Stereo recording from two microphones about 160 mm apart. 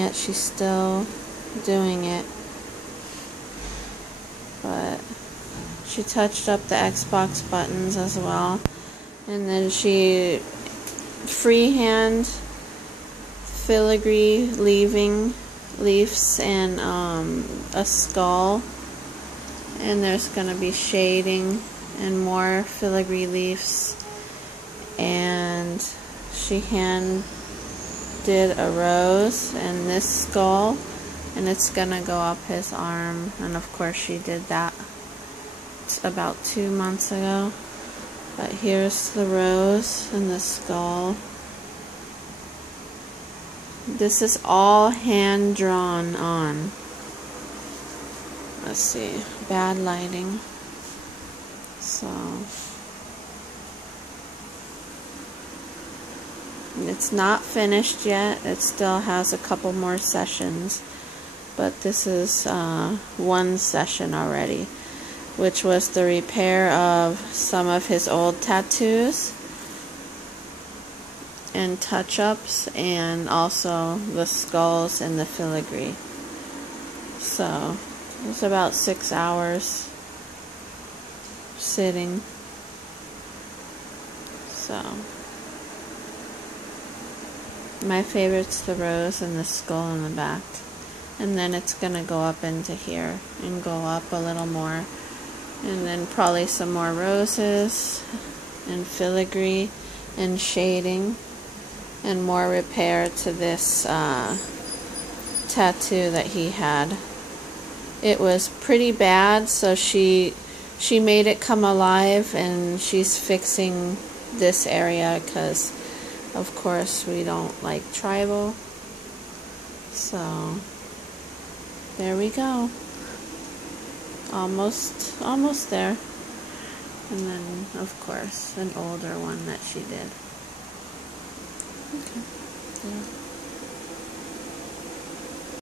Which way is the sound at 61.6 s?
10° right (ahead or behind).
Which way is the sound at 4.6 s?
5° right (ahead or behind).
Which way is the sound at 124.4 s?
5° right (ahead or behind).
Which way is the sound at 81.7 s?
10° right (ahead or behind).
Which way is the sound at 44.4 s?
5° right (ahead or behind).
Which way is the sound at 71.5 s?
10° right (ahead or behind).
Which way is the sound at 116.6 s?
5° right (ahead or behind).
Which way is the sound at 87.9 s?
5° right (ahead or behind).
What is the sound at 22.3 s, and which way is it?
Speech, 10° right (ahead or behind).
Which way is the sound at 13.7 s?
5° right (ahead or behind).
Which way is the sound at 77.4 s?
5° right (ahead or behind).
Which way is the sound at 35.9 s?
10° right (ahead or behind).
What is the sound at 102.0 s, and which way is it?
Speech, 5° left (ahead or behind).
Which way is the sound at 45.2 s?
5° right (ahead or behind).